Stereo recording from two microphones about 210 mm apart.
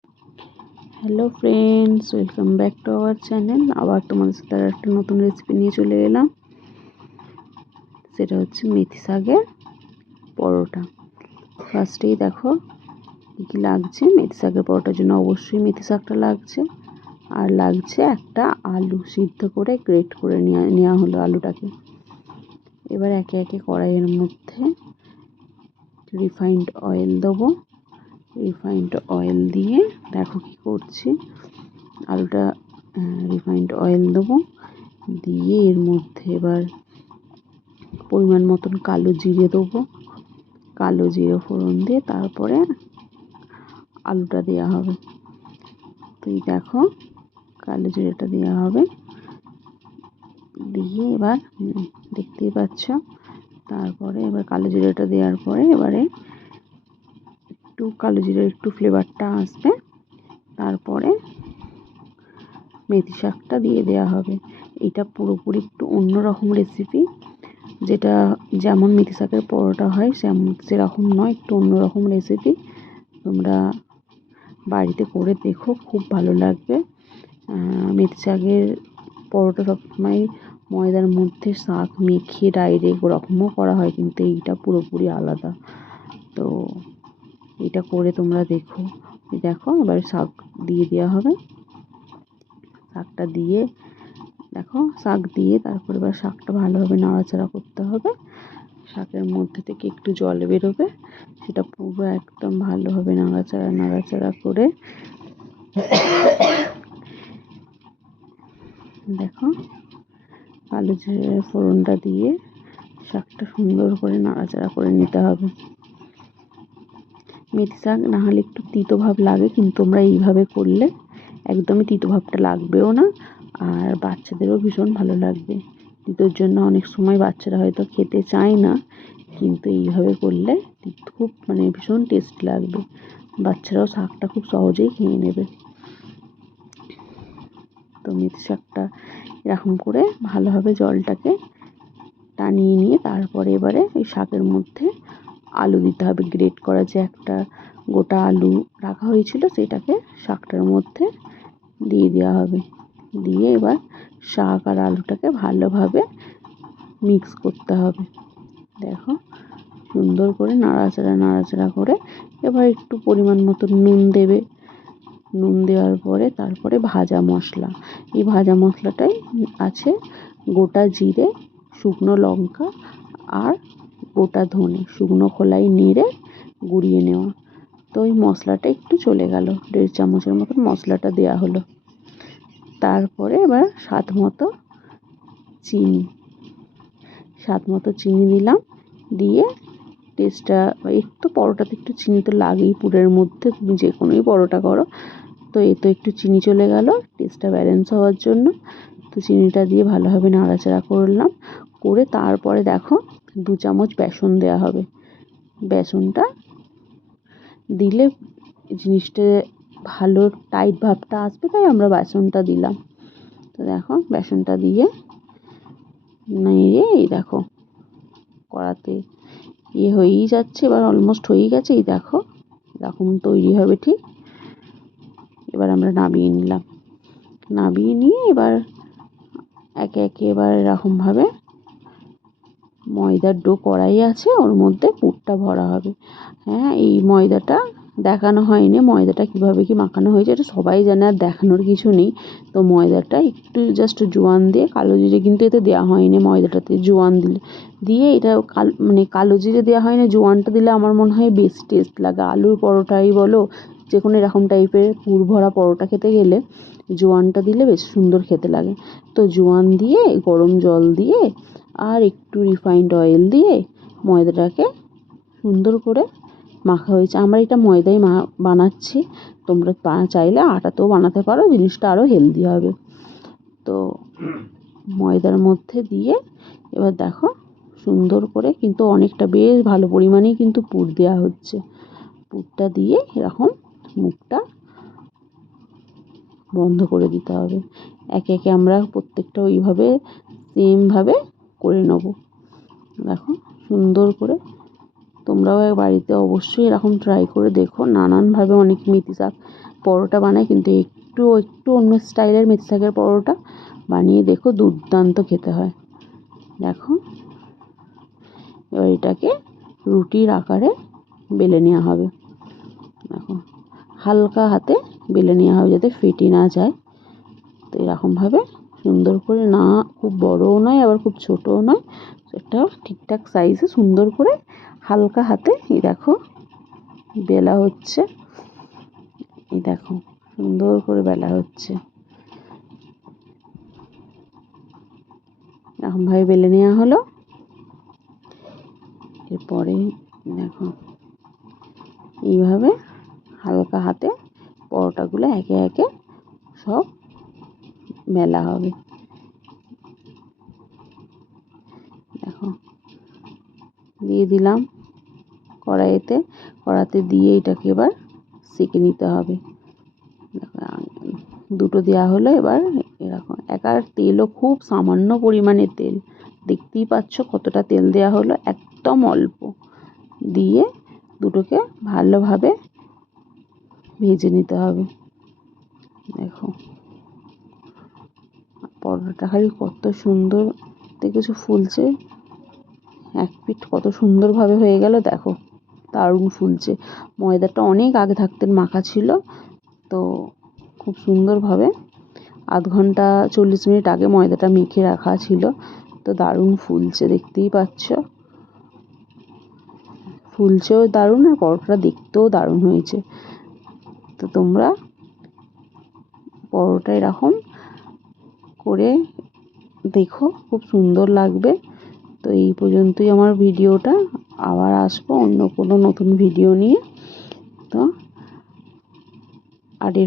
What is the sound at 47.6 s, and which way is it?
Speech, 10° left (ahead or behind).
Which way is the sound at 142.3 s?
15° left (ahead or behind).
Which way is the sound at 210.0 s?
15° left (ahead or behind).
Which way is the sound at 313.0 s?
15° left (ahead or behind).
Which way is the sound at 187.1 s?
15° left (ahead or behind).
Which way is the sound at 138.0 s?
10° left (ahead or behind).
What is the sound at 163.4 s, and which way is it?
Speech, 10° left (ahead or behind).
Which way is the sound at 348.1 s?
15° left (ahead or behind).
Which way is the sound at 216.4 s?
20° left (ahead or behind).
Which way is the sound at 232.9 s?
15° left (ahead or behind).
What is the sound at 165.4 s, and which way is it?
Speech, 10° left (ahead or behind).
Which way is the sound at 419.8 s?
20° left (ahead or behind).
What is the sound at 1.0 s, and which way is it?
Speech, 20° left (ahead or behind).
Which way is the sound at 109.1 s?
5° left (ahead or behind).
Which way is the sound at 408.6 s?
15° left (ahead or behind).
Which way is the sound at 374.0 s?
15° left (ahead or behind).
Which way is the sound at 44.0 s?
15° left (ahead or behind).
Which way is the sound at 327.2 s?
15° left (ahead or behind).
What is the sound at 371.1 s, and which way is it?
Speech, 10° left (ahead or behind).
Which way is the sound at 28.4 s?
15° left (ahead or behind).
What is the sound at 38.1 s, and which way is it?
Speech, 5° left (ahead or behind).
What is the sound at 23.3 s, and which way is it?
Speech, 20° left (ahead or behind).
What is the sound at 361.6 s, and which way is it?
Speech, 15° left (ahead or behind).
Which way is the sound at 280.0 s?
20° left (ahead or behind).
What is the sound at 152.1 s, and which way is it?
Speech, 10° left (ahead or behind).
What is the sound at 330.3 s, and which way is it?
Speech, 20° left (ahead or behind).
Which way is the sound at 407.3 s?
10° left (ahead or behind).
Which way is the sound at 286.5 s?
20° left (ahead or behind).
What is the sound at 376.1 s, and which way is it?
Speech, 15° left (ahead or behind).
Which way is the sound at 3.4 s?
10° left (ahead or behind).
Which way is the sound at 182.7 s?
15° left (ahead or behind).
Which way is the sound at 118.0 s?
10° left (ahead or behind).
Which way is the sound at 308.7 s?
15° left (ahead or behind).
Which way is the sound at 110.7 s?
5° left (ahead or behind).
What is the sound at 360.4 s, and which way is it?
Wild animals, 15° left (ahead or behind).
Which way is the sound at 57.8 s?
10° left (ahead or behind).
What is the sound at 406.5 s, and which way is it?
Speech, 15° left (ahead or behind).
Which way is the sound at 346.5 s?
15° left (ahead or behind).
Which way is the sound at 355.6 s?
15° left (ahead or behind).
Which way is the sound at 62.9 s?
10° left (ahead or behind).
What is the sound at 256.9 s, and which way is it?
A woman's voice, 15° left (ahead or behind).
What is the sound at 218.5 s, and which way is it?
Speech, 15° left (ahead or behind).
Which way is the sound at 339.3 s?
15° left (ahead or behind).